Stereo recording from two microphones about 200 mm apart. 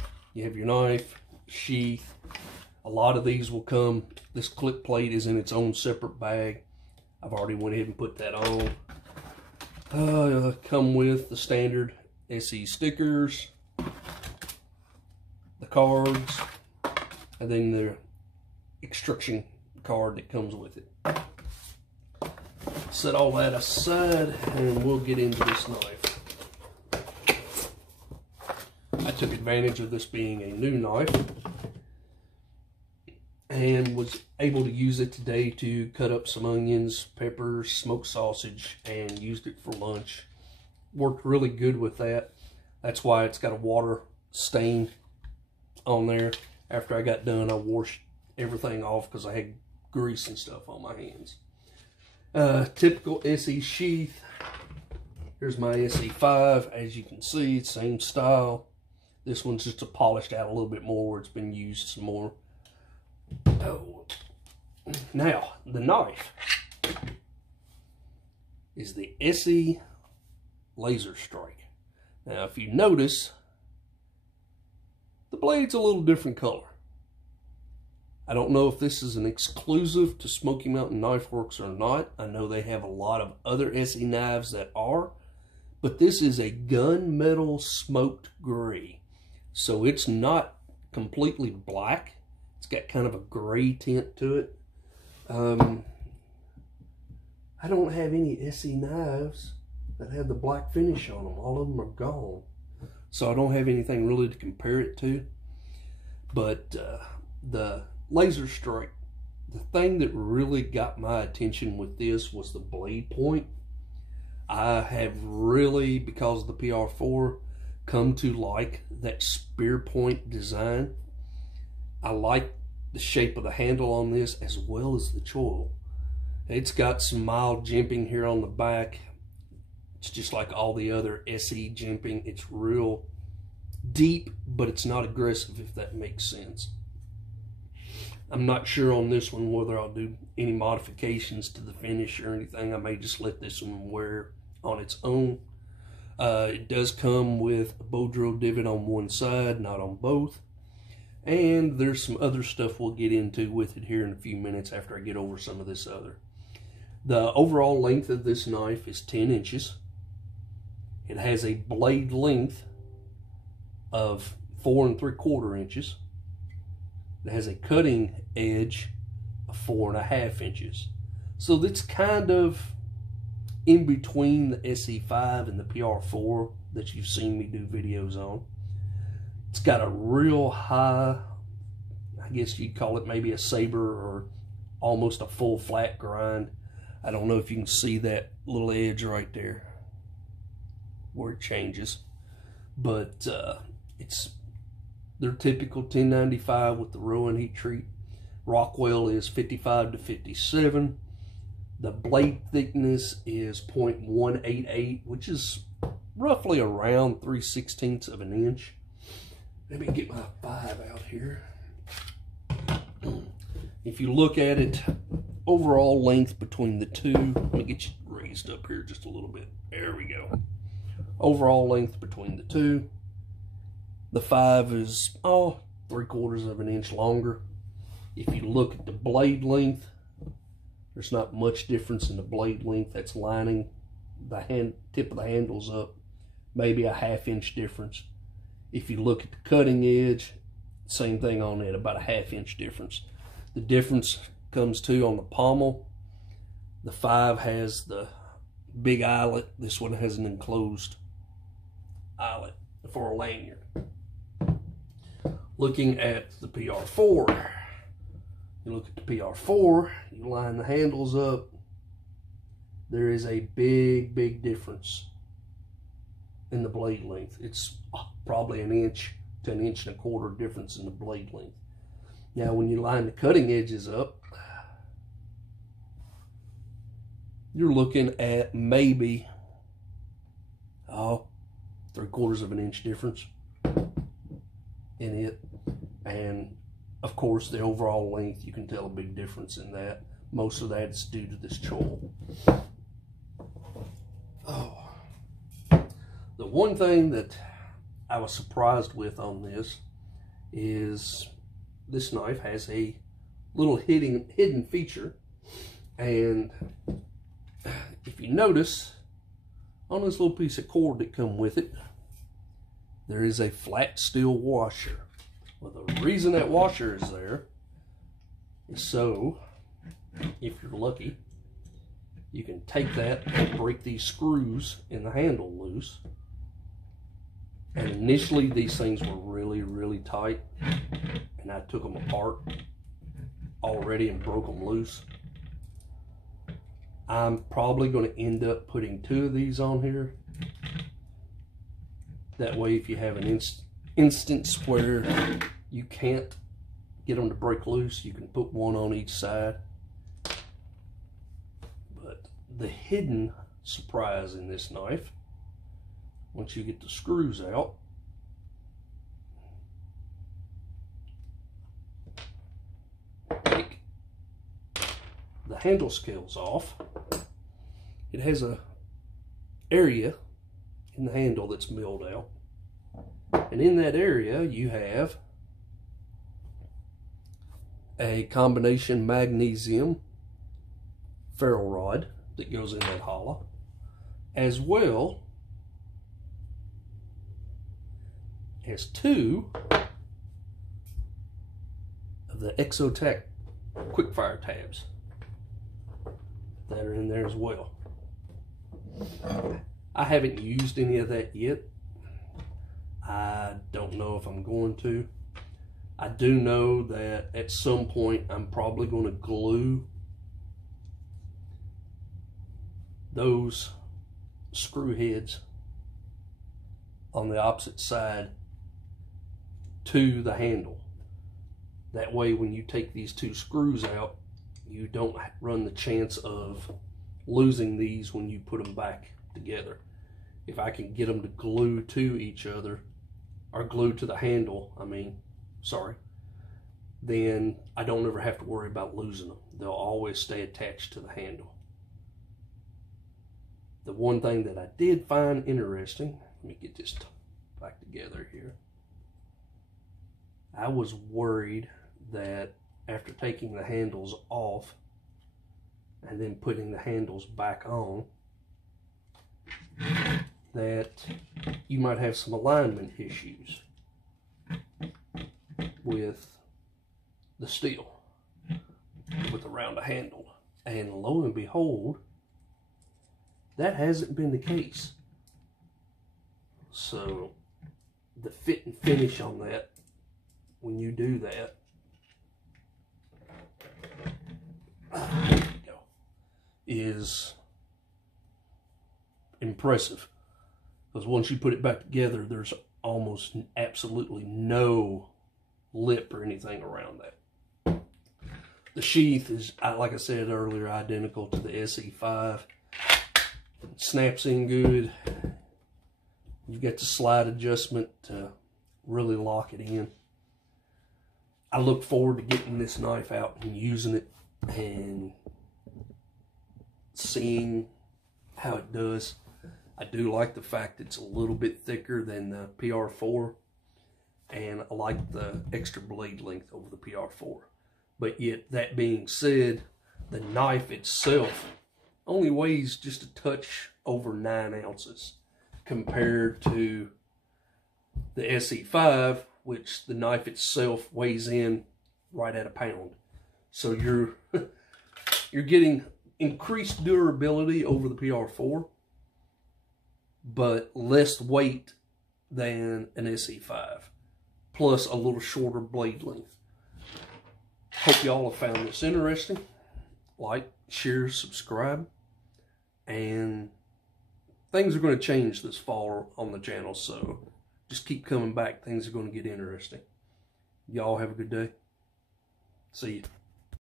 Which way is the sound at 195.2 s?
25° right (ahead or behind).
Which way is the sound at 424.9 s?
20° right (ahead or behind).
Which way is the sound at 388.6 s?
25° right (ahead or behind).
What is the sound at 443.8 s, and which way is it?
Speech, 20° right (ahead or behind).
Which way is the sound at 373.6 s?
20° right (ahead or behind).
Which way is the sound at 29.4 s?
30° right (ahead or behind).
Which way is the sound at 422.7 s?
20° right (ahead or behind).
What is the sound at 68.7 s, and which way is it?
Speech, 30° right (ahead or behind).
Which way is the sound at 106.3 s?
25° right (ahead or behind).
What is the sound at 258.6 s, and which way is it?
Speech, 25° right (ahead or behind).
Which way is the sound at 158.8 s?
25° right (ahead or behind).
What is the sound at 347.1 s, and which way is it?
Speech, 20° right (ahead or behind).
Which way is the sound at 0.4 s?
30° right (ahead or behind).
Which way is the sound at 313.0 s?
20° right (ahead or behind).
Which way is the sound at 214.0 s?
35° right (ahead or behind).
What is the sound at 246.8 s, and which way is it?
Speech, 25° right (ahead or behind).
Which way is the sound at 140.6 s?
30° right (ahead or behind).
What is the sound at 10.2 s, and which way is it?
Speech, 30° right (ahead or behind).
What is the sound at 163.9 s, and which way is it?
Speech, 25° right (ahead or behind).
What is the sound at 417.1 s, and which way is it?
Speech, 30° right (ahead or behind).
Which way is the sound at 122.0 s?
30° right (ahead or behind).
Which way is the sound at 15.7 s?
30° right (ahead or behind).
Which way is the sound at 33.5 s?
30° right (ahead or behind).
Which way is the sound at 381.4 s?
20° right (ahead or behind).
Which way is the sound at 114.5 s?
25° right (ahead or behind).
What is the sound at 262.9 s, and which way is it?
Speech, 20° right (ahead or behind).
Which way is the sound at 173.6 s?
25° right (ahead or behind).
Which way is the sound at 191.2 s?
30° right (ahead or behind).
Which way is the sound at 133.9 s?
30° right (ahead or behind).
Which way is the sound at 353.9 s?
20° right (ahead or behind).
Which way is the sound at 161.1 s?
25° right (ahead or behind).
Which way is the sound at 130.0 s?
25° right (ahead or behind).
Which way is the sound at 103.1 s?
30° right (ahead or behind).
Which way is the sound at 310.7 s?
15° right (ahead or behind).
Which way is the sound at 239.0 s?
25° right (ahead or behind).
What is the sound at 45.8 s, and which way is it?
Speech, 30° right (ahead or behind).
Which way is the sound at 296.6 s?
20° right (ahead or behind).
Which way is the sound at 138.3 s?
30° right (ahead or behind).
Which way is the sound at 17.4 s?
35° right (ahead or behind).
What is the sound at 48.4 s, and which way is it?
Speech, 20° right (ahead or behind).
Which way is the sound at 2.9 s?
30° right (ahead or behind).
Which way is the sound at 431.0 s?
20° right (ahead or behind).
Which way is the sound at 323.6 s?
25° right (ahead or behind).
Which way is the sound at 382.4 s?
25° right (ahead or behind).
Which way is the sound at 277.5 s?
25° right (ahead or behind).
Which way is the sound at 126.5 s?
25° right (ahead or behind).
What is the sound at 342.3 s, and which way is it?
Speech, 25° right (ahead or behind).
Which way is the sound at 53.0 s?
20° right (ahead or behind).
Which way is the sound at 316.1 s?
20° right (ahead or behind).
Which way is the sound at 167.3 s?
25° right (ahead or behind).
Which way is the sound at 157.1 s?
25° right (ahead or behind).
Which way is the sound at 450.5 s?
15° right (ahead or behind).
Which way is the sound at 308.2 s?
25° right (ahead or behind).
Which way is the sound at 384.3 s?
25° right (ahead or behind).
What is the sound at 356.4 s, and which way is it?
Speech, 20° right (ahead or behind).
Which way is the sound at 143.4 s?
25° right (ahead or behind).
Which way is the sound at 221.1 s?
25° right (ahead or behind).